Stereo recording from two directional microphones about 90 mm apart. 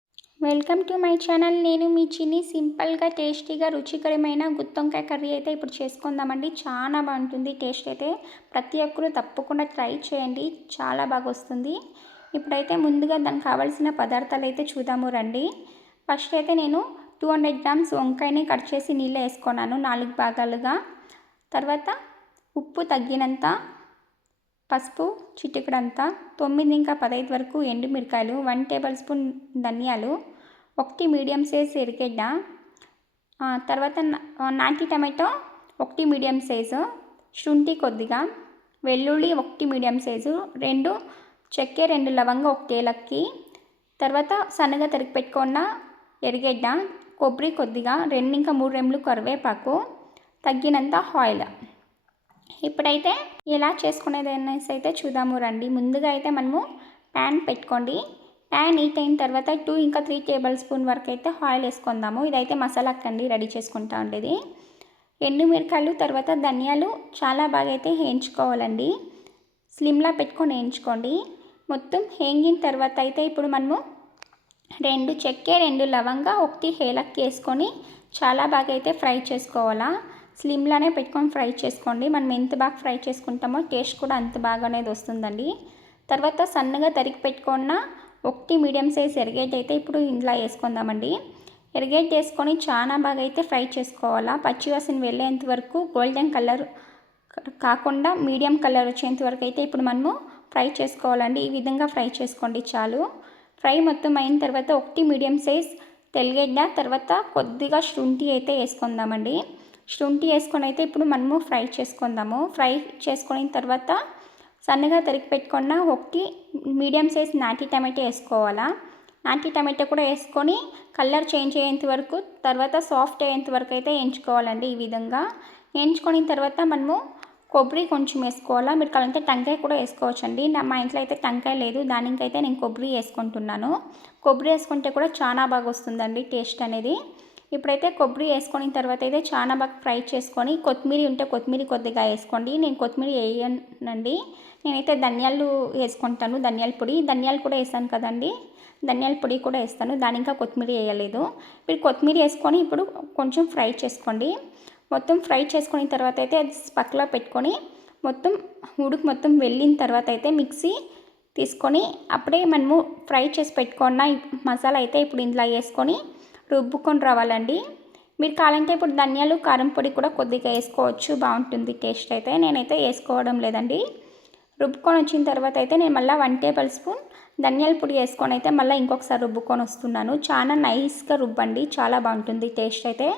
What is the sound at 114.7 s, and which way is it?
A woman's voice, 25° left (ahead or behind).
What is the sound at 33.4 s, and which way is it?
A woman's voice, 25° left (ahead or behind).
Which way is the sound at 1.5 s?
5° left (ahead or behind).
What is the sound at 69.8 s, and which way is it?
A woman's voice, 25° left (ahead or behind).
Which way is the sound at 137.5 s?
25° left (ahead or behind).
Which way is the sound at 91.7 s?
25° left (ahead or behind).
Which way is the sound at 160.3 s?
25° left (ahead or behind).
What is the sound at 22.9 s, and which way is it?
A woman's voice, 25° left (ahead or behind).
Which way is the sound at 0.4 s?
20° left (ahead or behind).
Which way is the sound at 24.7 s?
25° left (ahead or behind).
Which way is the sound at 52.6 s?
20° left (ahead or behind).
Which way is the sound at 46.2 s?
25° left (ahead or behind).